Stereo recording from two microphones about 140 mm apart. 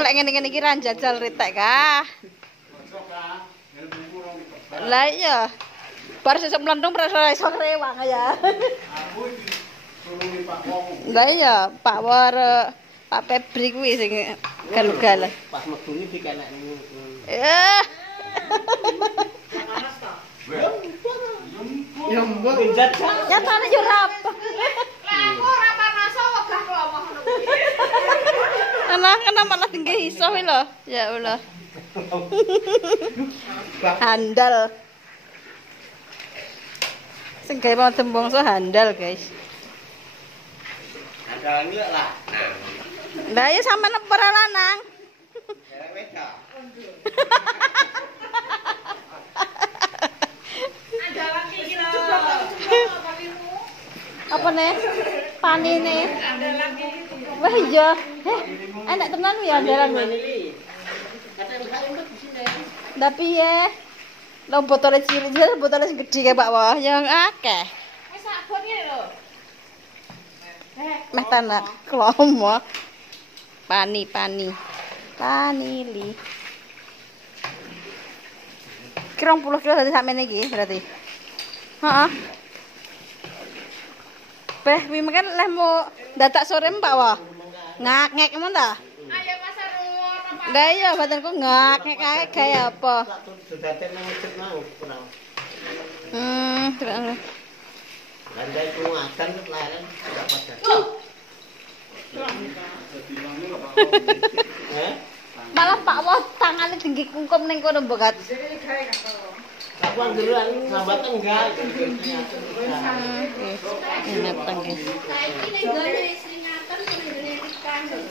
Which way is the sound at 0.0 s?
5° left (ahead or behind).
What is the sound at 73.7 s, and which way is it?
A woman's voice, 10° left (ahead or behind).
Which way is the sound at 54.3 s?
30° left (ahead or behind).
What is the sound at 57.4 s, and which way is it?
A child's voice, 30° left (ahead or behind).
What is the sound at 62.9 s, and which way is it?
A woman's voice, 30° left (ahead or behind).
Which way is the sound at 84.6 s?
15° left (ahead or behind).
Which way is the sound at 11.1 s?
25° left (ahead or behind).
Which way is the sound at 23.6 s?
30° left (ahead or behind).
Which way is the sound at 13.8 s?
10° left (ahead or behind).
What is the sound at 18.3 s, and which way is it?
Laughter, 25° left (ahead or behind).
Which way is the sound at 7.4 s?
20° left (ahead or behind).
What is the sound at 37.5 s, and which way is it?
A woman's voice, 15° left (ahead or behind).